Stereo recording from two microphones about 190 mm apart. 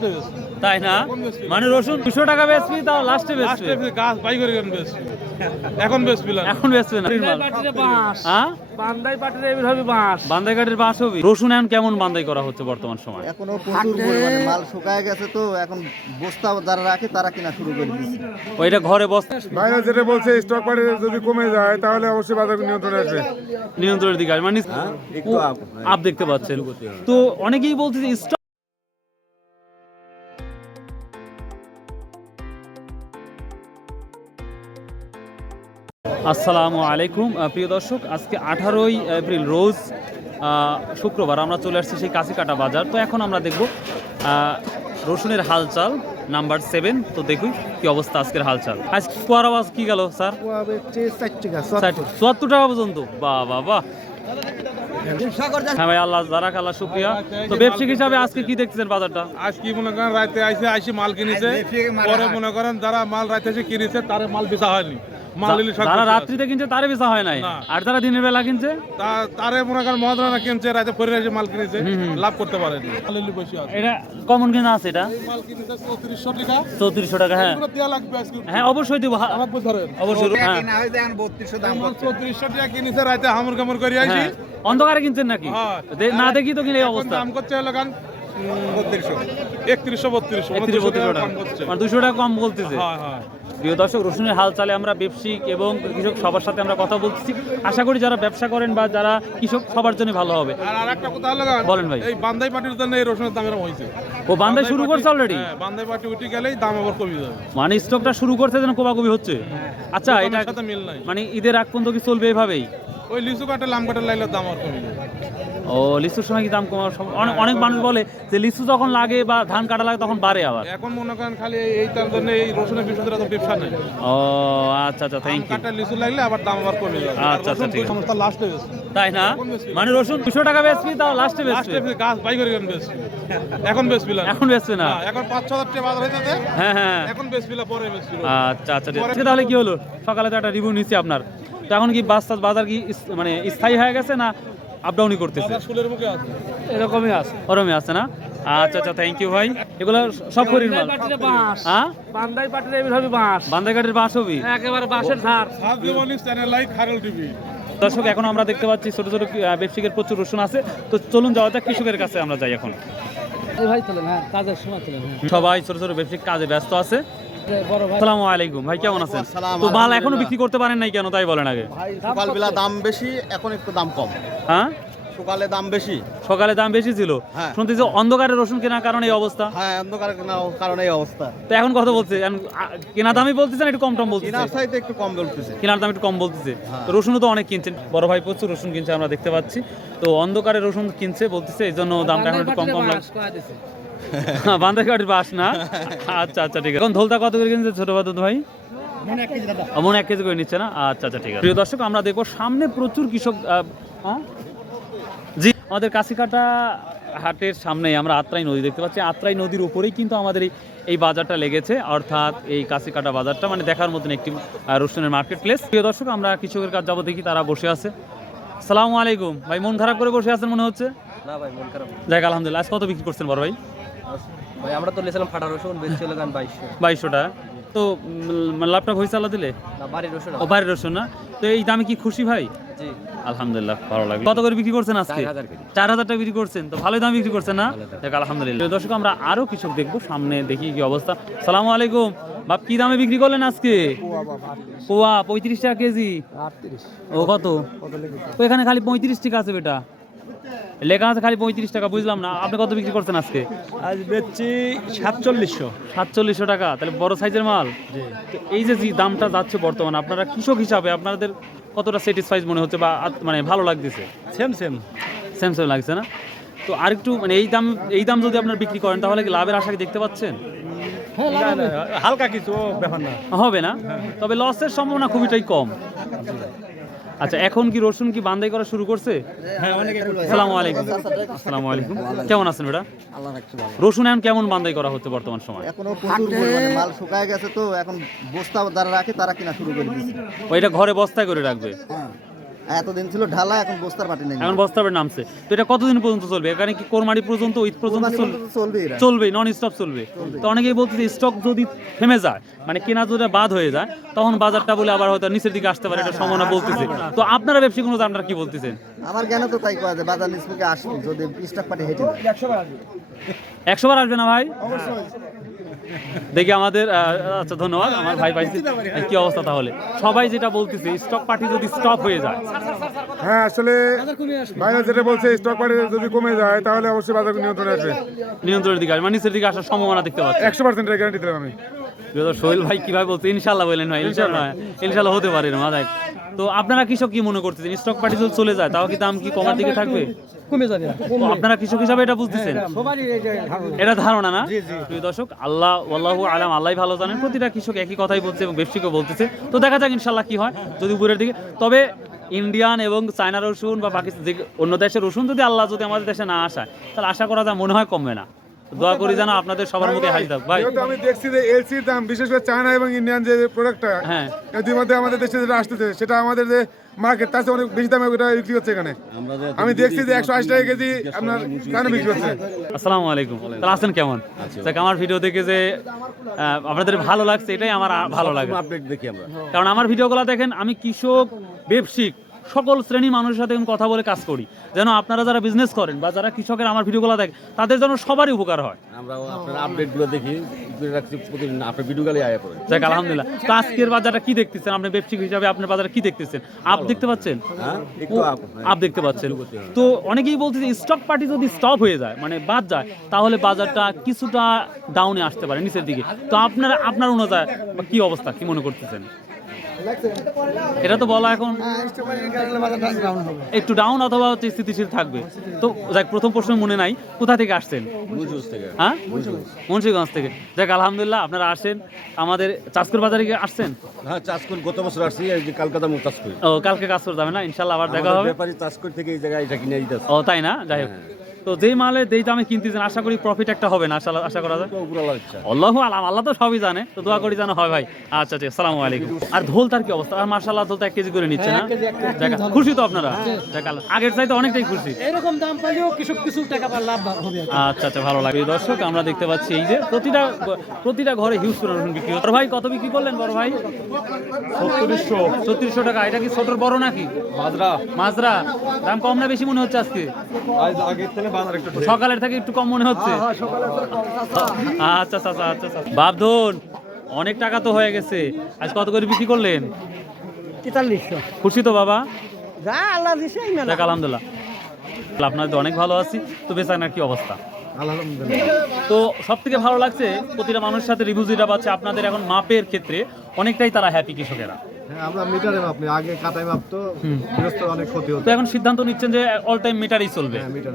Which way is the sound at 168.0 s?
5° left (ahead or behind).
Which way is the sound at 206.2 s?
15° left (ahead or behind).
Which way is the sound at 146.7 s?
5° right (ahead or behind).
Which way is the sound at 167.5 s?
35° left (ahead or behind).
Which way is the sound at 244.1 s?
15° left (ahead or behind).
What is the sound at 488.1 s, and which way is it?
A man's voice, 5° left (ahead or behind).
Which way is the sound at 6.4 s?
10° left (ahead or behind).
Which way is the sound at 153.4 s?
10° left (ahead or behind).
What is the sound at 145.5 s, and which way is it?
Speech, 30° right (ahead or behind).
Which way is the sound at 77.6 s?
25° left (ahead or behind).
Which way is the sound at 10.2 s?
10° left (ahead or behind).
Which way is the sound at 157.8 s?
5° left (ahead or behind).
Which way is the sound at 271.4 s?
5° right (ahead or behind).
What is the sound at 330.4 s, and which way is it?
Speech, 10° right (ahead or behind).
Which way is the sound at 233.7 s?
5° left (ahead or behind).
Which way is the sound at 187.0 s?
Centre (ahead or behind).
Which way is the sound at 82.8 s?
20° left (ahead or behind).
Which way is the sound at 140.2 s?
5° left (ahead or behind).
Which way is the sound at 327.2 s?
10° right (ahead or behind).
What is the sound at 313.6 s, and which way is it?
A man's voice, 5° left (ahead or behind).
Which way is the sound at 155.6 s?
65° right (ahead or behind).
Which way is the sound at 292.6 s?
20° right (ahead or behind).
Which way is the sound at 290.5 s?
Centre (ahead or behind).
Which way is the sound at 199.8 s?
5° left (ahead or behind).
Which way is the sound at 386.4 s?
10° left (ahead or behind).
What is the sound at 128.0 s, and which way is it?
A man's voice, 15° left (ahead or behind).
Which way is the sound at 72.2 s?
5° right (ahead or behind).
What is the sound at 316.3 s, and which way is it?
A man's voice, 5° left (ahead or behind).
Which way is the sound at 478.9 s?
Centre (ahead or behind).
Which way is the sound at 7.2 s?
45° right (ahead or behind).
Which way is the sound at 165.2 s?
Centre (ahead or behind).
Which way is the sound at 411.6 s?
20° right (ahead or behind).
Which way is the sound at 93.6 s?
10° left (ahead or behind).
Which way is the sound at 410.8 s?
5° left (ahead or behind).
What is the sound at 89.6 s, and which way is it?
A man's voice, centre (ahead or behind).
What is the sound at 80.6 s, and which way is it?
Speech, 55° right (ahead or behind).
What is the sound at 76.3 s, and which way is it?
Speech, 30° left (ahead or behind).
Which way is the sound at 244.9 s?
5° left (ahead or behind).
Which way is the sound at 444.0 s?
5° left (ahead or behind).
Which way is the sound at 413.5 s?
5° left (ahead or behind).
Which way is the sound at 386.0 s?
20° left (ahead or behind).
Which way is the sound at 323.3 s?
15° right (ahead or behind).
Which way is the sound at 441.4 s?
25° right (ahead or behind).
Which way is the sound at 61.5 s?
60° right (ahead or behind).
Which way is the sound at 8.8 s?
15° right (ahead or behind).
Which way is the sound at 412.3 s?
5° right (ahead or behind).